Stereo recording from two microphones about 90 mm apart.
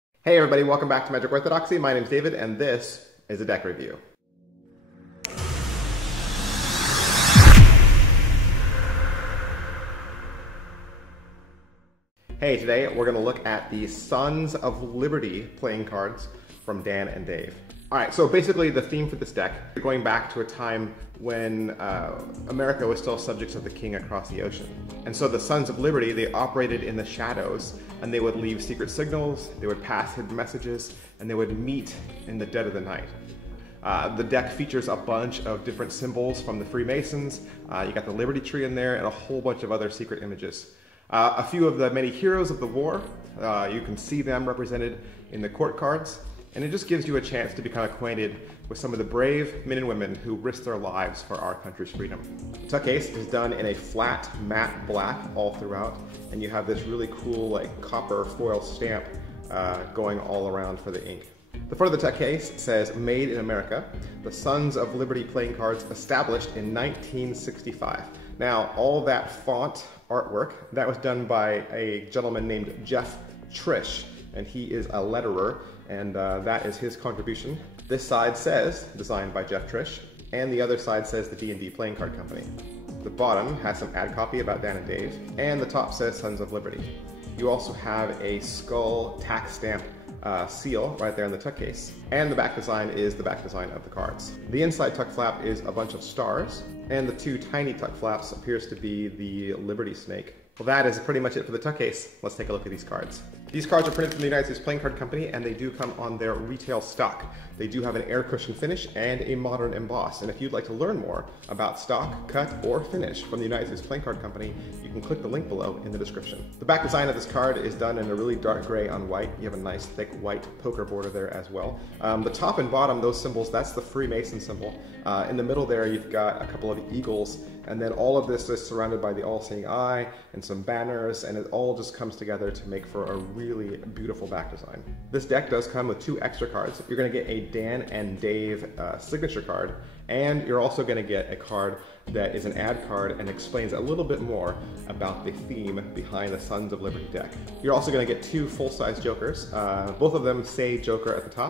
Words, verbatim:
Hey everybody, welcome back to Magic Orthodoxy. My name's David, and this is a deck review. Hey, today we're going to look at the Sons of Liberty playing cards from Dan and Dave. Alright, so basically the theme for this deck, going back to a time when uh, America was still subjects of the king across the ocean. And so the Sons of Liberty, they operated in the shadows, and they would leave secret signals, they would pass hidden messages, and they would meet in the dead of the night. Uh, the deck features a bunch of different symbols from the Freemasons. Uh, you got the Liberty Tree in there, and a whole bunch of other secret images. Uh, a few of the many heroes of the war, uh, you can see them represented in the court cards. And it just gives you a chance to become acquainted with some of the brave men and women who risked their lives for our country's freedom. The tuck case is done in a flat matte black all throughout, and you have this really cool like copper foil stamp uh, going all around for the ink. The front of the tuck case says Made in America, the Sons of Liberty playing cards established in nineteen sixty-five. Now all that font artwork, that was done by a gentleman named Jeff Trish, and he is a letterer, and uh, that is his contribution. This side says, designed by Jeff Trish, and the other side says the D and D Playing Card Company. The bottom has some ad copy about Dan and Dave, and the top says Sons of Liberty. You also have a skull tax stamp uh, seal right there in the tuck case, and the back design is the back design of the cards. The inside tuck flap is a bunch of stars, and the two tiny tuck flaps appears to be the Liberty Snake. Well, that is pretty much it for the tuck case. Let's take a look at these cards. These cards are printed from the United States Playing Card Company, and they do come on their retail stock. They do have an air cushion finish and a modern emboss. And if you'd like to learn more about stock, cut, or finish from the United States Playing Card Company, you can click the link below in the description. The back design of this card is done in a really dark gray on white. You have a nice thick white poker border there as well. Um, the top and bottom, those symbols, that's the Freemason symbol. Uh, in the middle there, you've got a couple of eagles, and then all of this is surrounded by the all-seeing eye and some banners, and it all just comes together to make for a really beautiful back design. This deck does come with two extra cards. You're going to get a Dan and Dave uh, signature card, and you're also going to get a card that is an ad card and explains a little bit more about the theme behind the Sons of Liberty deck. You're also going to get two full-size jokers. Uh, both of them say Joker at the top.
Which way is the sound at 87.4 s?
45° right (ahead or behind).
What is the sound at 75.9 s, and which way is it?
Speech, 35° right (ahead or behind).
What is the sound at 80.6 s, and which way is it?
Speech, 50° right (ahead or behind).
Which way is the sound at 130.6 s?
35° right (ahead or behind).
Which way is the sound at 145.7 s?
65° right (ahead or behind).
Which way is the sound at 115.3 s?
40° right (ahead or behind).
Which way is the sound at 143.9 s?
75° right (ahead or behind).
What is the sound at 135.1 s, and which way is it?
Speech, 45° right (ahead or behind).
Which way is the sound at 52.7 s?
40° right (ahead or behind).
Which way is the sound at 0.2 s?
25° right (ahead or behind).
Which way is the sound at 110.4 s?
45° right (ahead or behind).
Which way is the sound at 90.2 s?
40° right (ahead or behind).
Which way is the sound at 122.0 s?
45° right (ahead or behind).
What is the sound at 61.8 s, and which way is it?
Speech, 40° right (ahead or behind).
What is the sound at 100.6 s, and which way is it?
Speech, 25° right (ahead or behind).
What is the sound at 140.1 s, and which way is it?
Speech, 65° right (ahead or behind).